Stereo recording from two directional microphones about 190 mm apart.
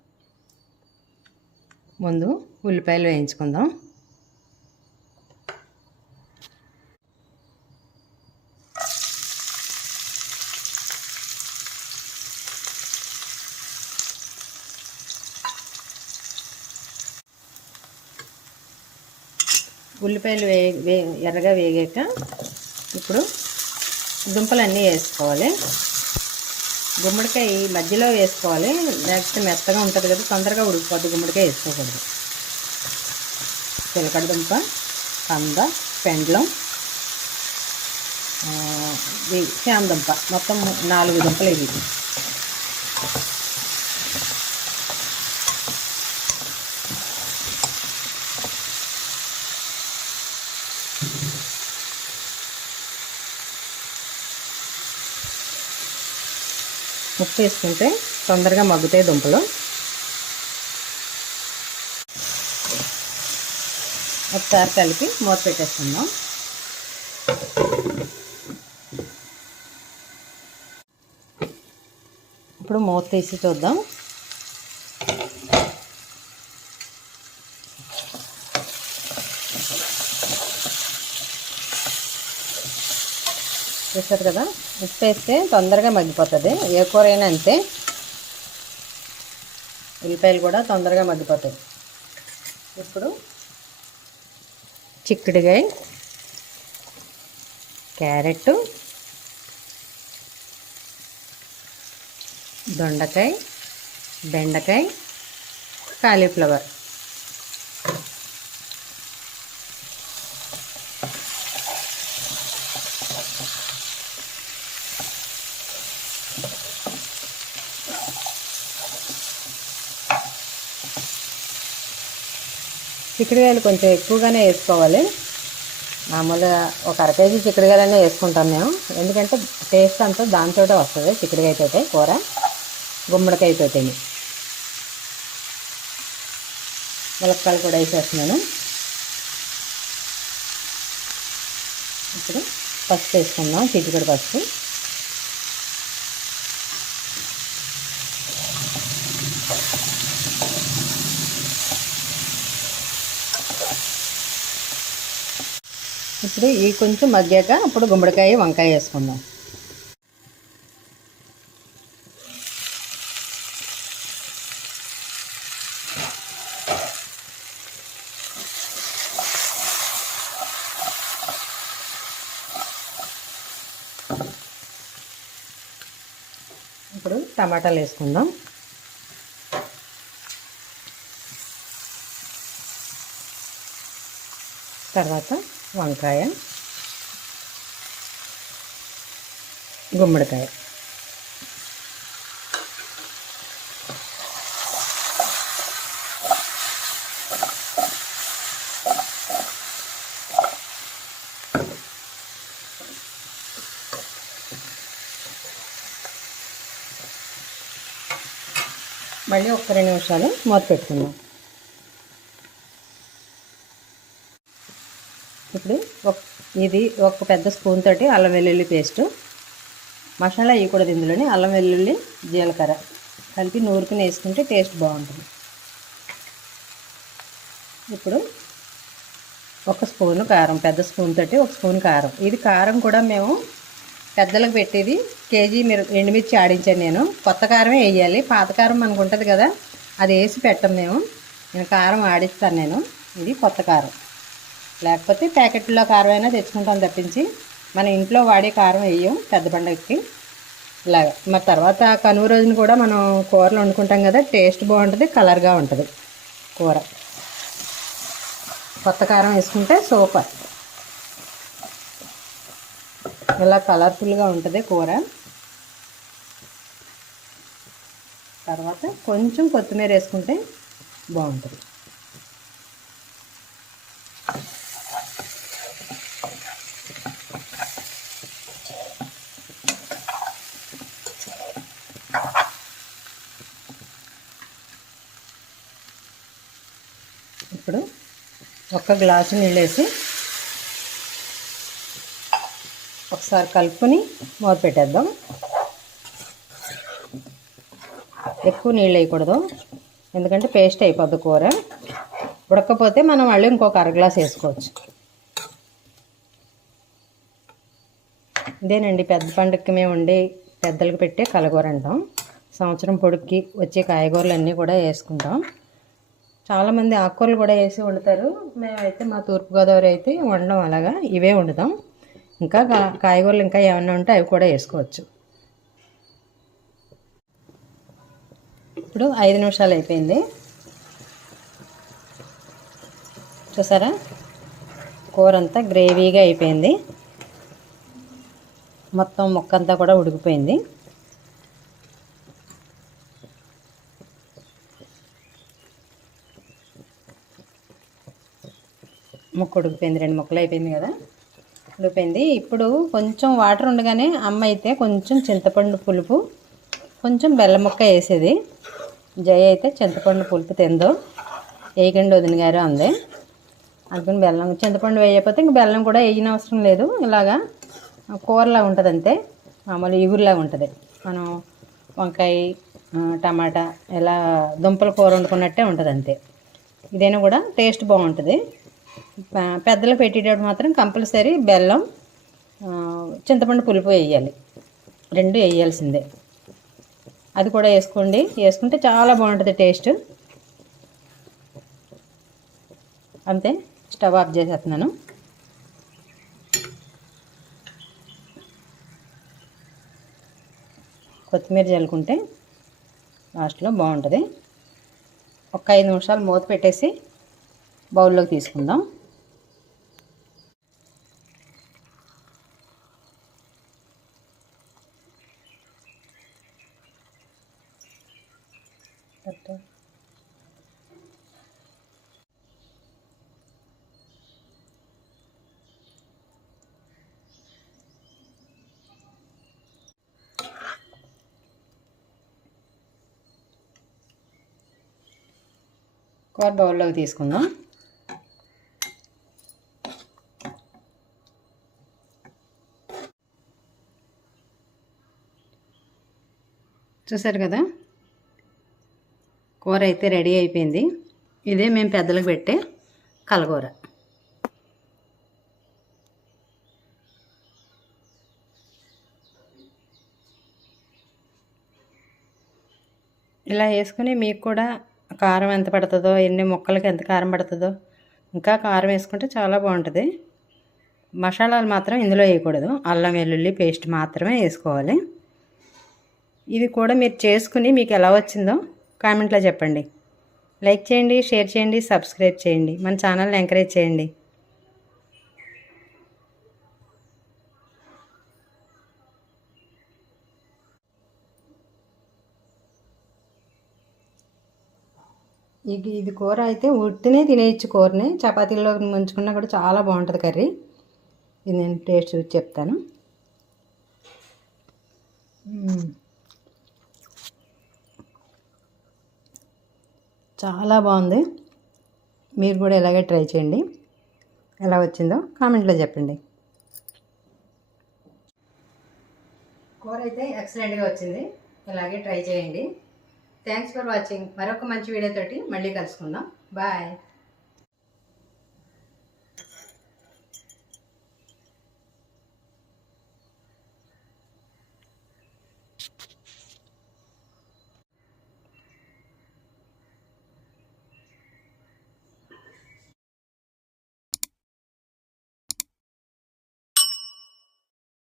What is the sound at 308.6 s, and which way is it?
Speech, 45° right (ahead or behind).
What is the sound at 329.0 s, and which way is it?
Speech, 35° right (ahead or behind).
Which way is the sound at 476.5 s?
5° left (ahead or behind).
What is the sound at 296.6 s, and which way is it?
Stir, 15° left (ahead or behind).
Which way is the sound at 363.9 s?
35° right (ahead or behind).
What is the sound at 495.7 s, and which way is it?
Speech, 30° right (ahead or behind).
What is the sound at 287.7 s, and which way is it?
Speech, 50° right (ahead or behind).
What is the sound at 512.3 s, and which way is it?
A woman's voice, 30° right (ahead or behind).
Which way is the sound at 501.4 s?
30° right (ahead or behind).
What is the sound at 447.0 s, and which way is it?
Speech, centre (ahead or behind).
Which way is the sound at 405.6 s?
35° right (ahead or behind).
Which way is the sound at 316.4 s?
45° right (ahead or behind).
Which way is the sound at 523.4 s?
Centre (ahead or behind).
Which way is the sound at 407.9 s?
30° right (ahead or behind).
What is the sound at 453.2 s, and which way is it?
A woman's voice, 5° left (ahead or behind).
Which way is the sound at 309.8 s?
50° right (ahead or behind).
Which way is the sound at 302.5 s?
45° right (ahead or behind).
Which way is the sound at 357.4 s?
35° right (ahead or behind).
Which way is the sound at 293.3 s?
55° right (ahead or behind).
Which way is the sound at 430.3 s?
Centre (ahead or behind).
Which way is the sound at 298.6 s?
45° right (ahead or behind).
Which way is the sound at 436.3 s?
45° right (ahead or behind).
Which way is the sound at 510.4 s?
40° right (ahead or behind).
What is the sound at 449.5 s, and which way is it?
Speech, 5° left (ahead or behind).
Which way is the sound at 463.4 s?
5° left (ahead or behind).